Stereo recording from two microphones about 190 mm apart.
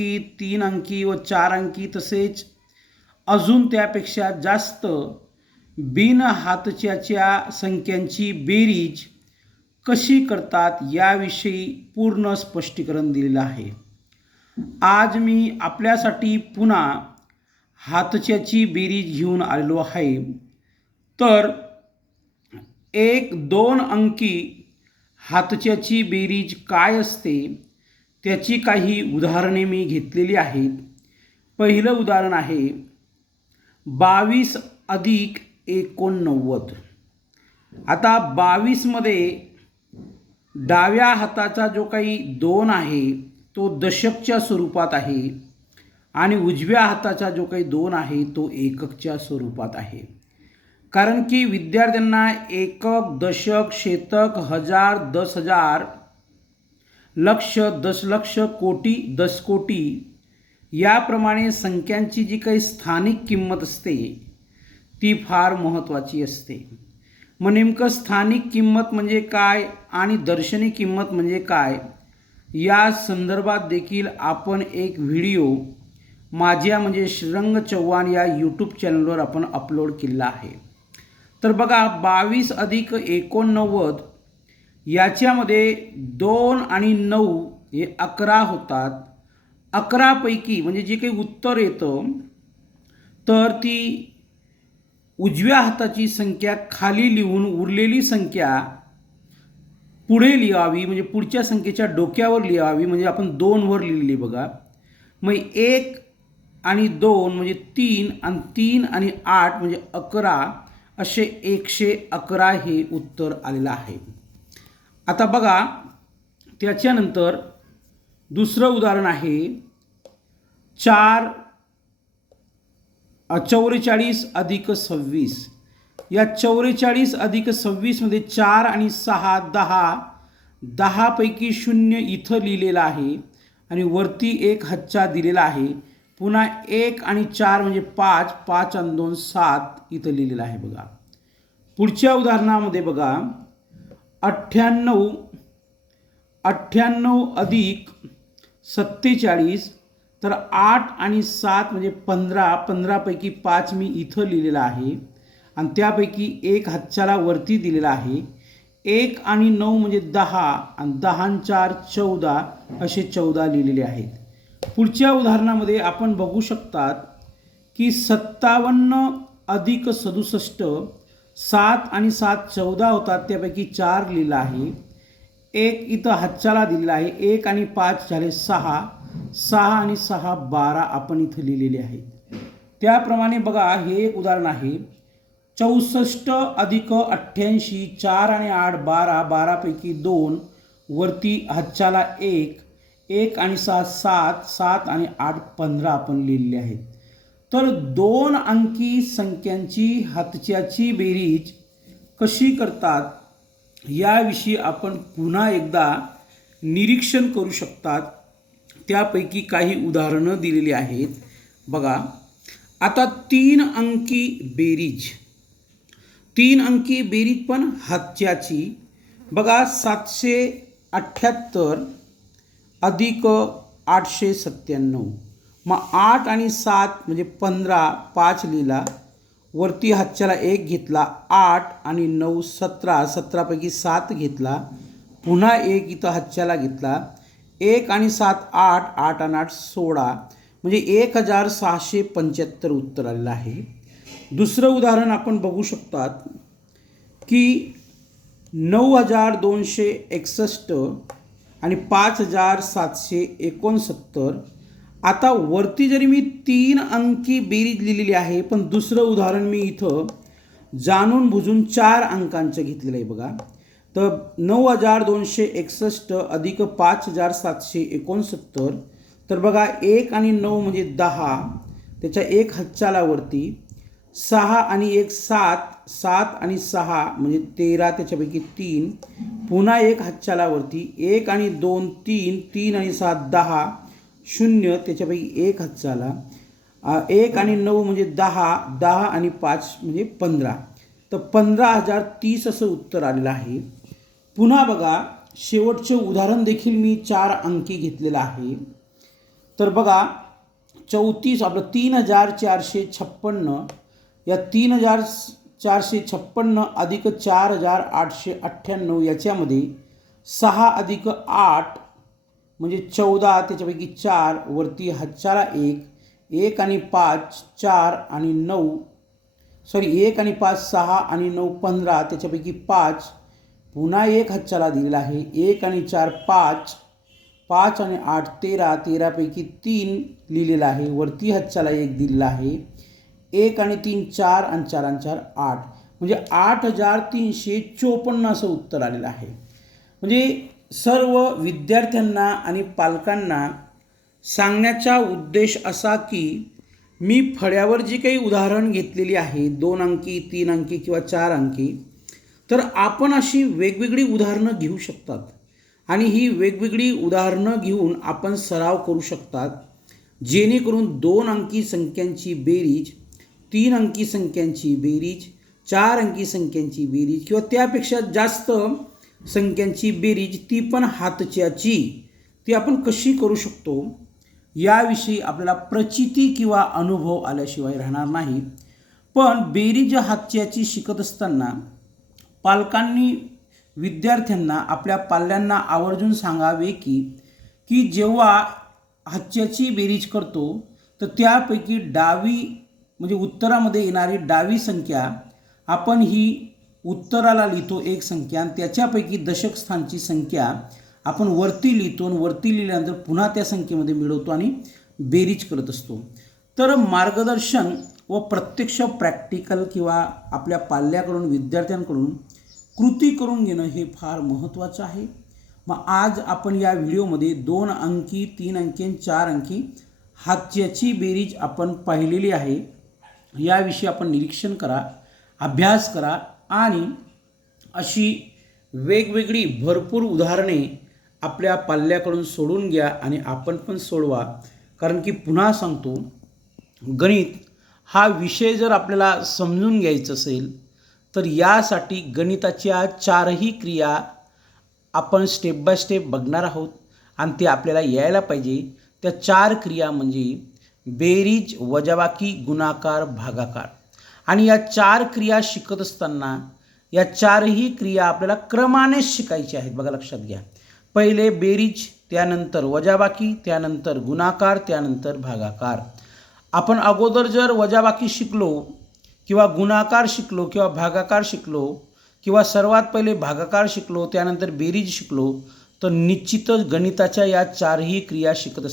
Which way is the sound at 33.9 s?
10° left (ahead or behind).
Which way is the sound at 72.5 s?
10° left (ahead or behind).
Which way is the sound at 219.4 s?
5° right (ahead or behind).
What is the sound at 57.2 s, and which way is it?
Speech, 10° left (ahead or behind).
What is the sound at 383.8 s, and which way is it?
Speech, 15° right (ahead or behind).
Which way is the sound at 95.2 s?
10° left (ahead or behind).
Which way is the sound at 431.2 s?
5° right (ahead or behind).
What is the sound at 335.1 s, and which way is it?
Speech, 20° right (ahead or behind).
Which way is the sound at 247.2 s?
5° right (ahead or behind).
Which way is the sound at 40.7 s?
10° left (ahead or behind).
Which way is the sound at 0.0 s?
5° right (ahead or behind).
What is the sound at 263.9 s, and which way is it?
Speech, 5° right (ahead or behind).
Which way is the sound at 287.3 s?
5° right (ahead or behind).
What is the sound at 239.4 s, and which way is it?
Speech, centre (ahead or behind).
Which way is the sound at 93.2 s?
10° left (ahead or behind).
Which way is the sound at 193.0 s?
15° right (ahead or behind).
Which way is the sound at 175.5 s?
10° right (ahead or behind).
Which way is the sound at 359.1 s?
Centre (ahead or behind).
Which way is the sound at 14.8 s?
5° right (ahead or behind).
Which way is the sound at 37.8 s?
10° left (ahead or behind).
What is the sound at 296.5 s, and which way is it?
Speech, 35° right (ahead or behind).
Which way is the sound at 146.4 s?
5° right (ahead or behind).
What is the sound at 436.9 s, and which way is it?
A man's voice, centre (ahead or behind).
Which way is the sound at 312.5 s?
20° right (ahead or behind).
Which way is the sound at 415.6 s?
10° left (ahead or behind).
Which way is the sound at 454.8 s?
Centre (ahead or behind).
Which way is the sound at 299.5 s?
20° right (ahead or behind).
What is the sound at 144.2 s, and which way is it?
Speech, 5° right (ahead or behind).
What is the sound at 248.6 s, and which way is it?
Speech, centre (ahead or behind).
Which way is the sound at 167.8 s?
10° right (ahead or behind).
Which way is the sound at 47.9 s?
10° left (ahead or behind).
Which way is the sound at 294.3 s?
20° right (ahead or behind).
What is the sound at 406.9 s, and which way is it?
A man's voice, centre (ahead or behind).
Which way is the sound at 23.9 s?
5° left (ahead or behind).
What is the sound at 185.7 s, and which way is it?
Speech, 15° right (ahead or behind).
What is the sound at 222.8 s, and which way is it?
Speech, centre (ahead or behind).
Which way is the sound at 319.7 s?
20° right (ahead or behind).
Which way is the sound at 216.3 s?
Centre (ahead or behind).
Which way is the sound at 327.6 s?
20° right (ahead or behind).